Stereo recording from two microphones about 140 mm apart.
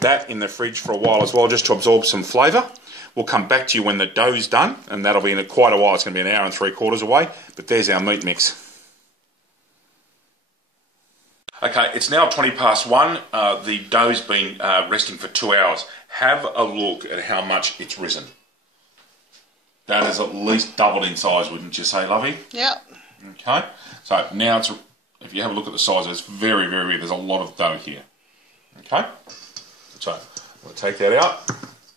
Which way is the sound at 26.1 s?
35° right (ahead or behind).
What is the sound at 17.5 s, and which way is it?
Speech, 40° right (ahead or behind).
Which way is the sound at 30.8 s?
30° right (ahead or behind).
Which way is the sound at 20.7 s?
45° right (ahead or behind).